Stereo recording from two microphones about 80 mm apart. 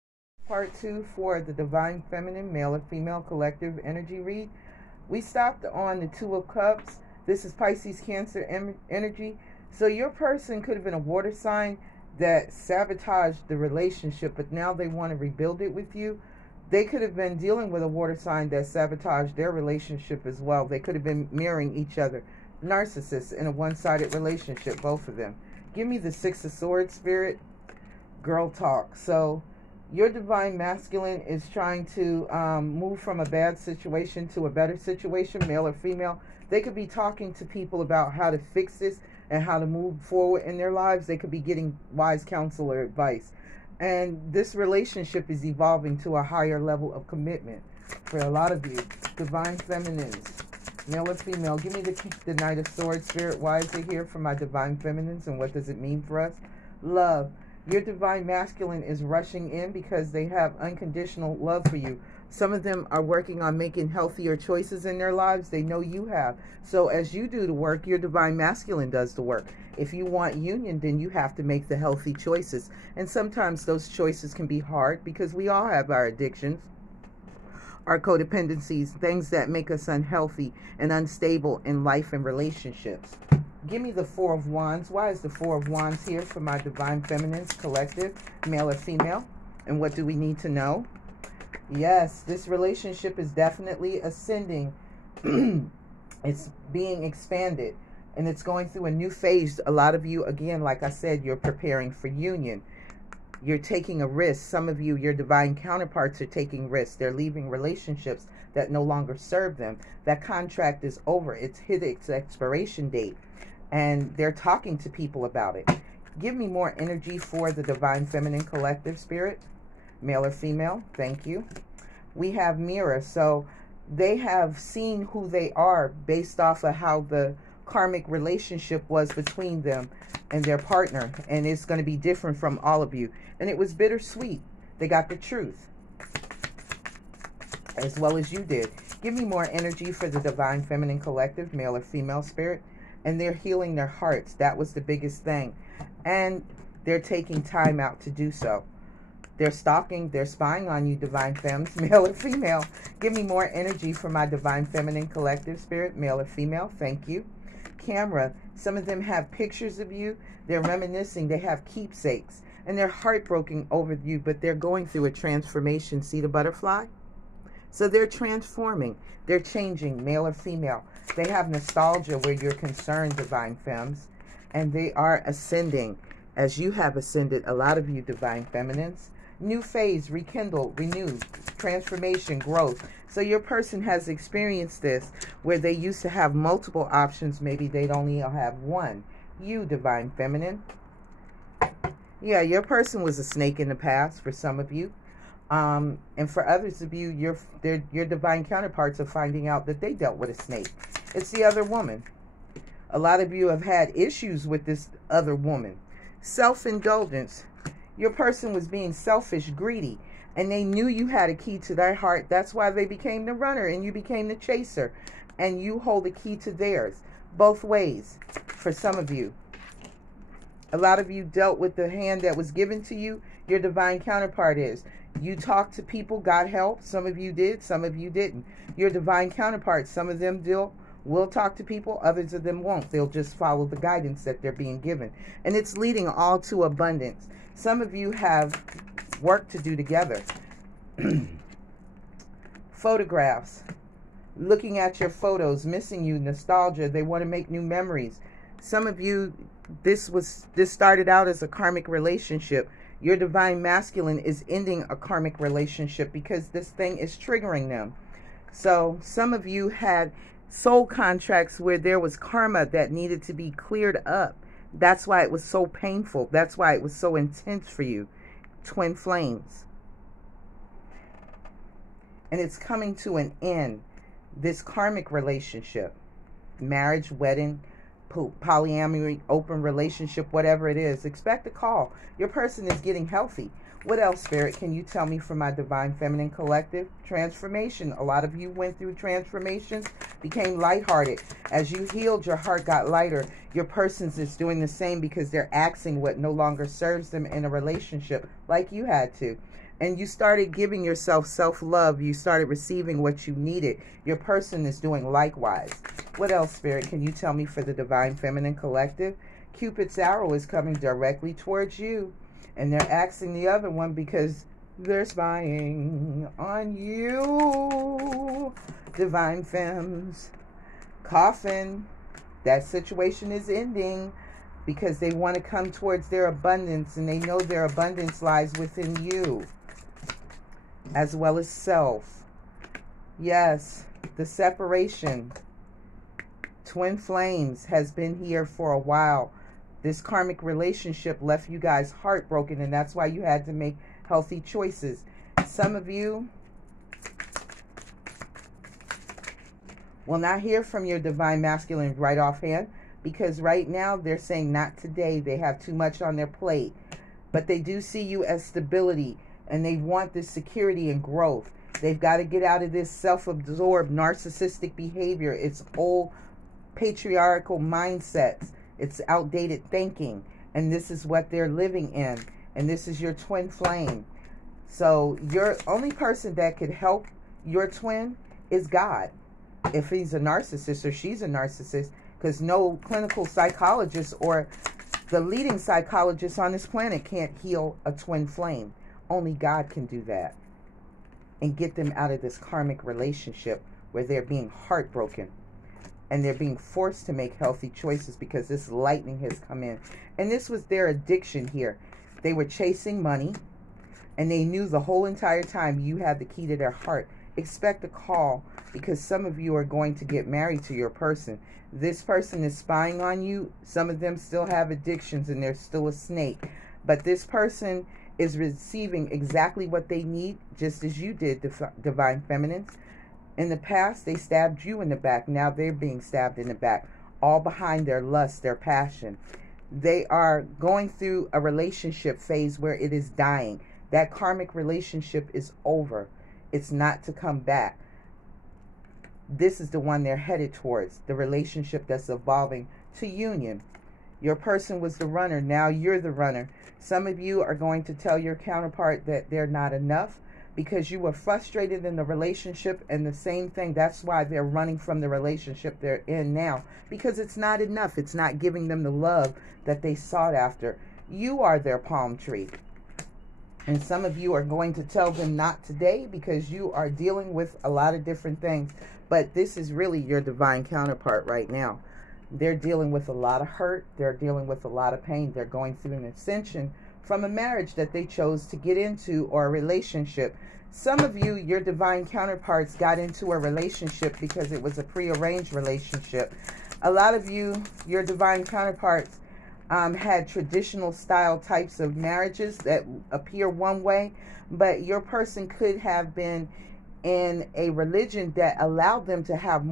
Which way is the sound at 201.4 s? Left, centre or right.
Right.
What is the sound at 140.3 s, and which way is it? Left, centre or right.
A woman's voice, right.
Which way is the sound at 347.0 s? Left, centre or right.
Left.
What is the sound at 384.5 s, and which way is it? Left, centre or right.
Shuffling cards, left.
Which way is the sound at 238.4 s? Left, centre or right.
Left.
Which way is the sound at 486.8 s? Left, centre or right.
Right.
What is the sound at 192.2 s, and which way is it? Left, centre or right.
A woman's voice, right.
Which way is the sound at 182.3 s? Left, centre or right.
Right.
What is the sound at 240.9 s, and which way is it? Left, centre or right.
Speech, right.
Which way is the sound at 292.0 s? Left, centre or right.
Right.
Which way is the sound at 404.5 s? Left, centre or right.
Right.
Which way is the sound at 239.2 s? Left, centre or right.
Right.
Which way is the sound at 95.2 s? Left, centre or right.
Right.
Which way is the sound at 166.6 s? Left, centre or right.
Right.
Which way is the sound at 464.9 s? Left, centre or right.
Right.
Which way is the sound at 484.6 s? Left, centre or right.
Right.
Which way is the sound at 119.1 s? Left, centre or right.
Right.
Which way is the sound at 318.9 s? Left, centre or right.
Right.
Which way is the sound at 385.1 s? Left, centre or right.
Right.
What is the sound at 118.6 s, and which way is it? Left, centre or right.
Speech, right.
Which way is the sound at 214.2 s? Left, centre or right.
Right.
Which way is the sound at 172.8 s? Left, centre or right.
Right.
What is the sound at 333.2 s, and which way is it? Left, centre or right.
Speech, right.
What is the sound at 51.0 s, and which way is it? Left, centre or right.
Speech, left.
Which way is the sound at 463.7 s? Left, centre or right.
Right.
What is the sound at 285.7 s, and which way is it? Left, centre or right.
Speech, right.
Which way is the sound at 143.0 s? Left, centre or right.
Right.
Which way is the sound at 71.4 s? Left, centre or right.
Right.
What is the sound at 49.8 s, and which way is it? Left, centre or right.
Pigeon, left.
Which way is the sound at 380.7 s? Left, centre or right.
Right.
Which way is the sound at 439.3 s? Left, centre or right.
Right.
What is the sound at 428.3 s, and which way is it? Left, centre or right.
Speech, right.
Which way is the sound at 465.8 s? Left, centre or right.
Right.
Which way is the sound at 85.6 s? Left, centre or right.
Left.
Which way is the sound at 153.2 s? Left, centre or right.
Right.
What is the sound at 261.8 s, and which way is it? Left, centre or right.
Speech, right.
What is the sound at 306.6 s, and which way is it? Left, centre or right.
Speech, right.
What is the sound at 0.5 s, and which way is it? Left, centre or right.
Speech, right.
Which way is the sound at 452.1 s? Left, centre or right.
Right.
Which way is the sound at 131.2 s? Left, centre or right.
Right.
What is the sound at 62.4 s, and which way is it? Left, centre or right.
Speech, right.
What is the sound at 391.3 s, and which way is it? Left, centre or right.
Speech, right.